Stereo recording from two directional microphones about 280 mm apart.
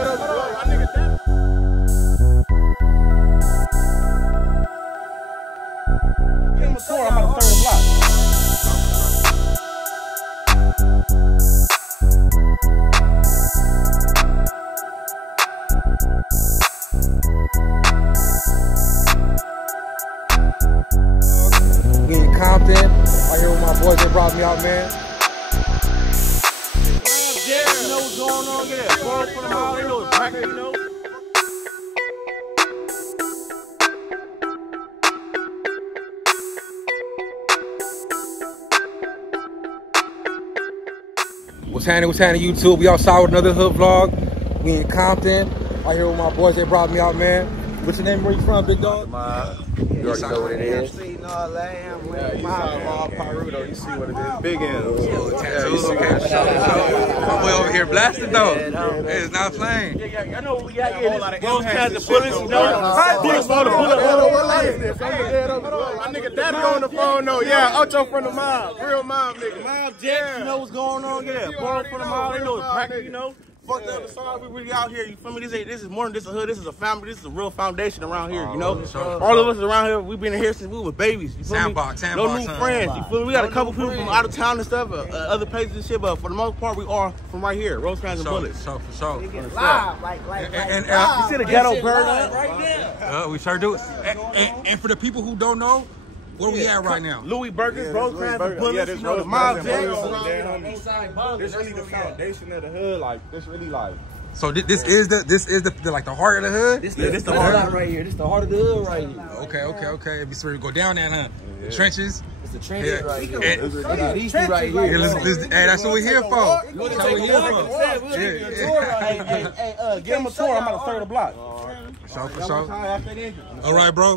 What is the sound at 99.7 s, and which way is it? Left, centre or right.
A man's voice, centre.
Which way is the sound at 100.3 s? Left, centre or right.
Right.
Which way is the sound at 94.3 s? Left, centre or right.
Right.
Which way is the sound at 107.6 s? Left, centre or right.
Right.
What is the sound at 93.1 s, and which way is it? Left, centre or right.
A man's voice, centre.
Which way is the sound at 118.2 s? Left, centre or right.
Centre.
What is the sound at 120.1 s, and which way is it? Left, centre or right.
Speech, centre.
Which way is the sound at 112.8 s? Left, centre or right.
Centre.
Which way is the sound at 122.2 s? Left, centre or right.
Centre.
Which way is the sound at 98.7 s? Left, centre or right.
Centre.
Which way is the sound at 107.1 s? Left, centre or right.
Centre.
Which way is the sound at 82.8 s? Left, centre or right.
Centre.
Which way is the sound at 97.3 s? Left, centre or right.
Centre.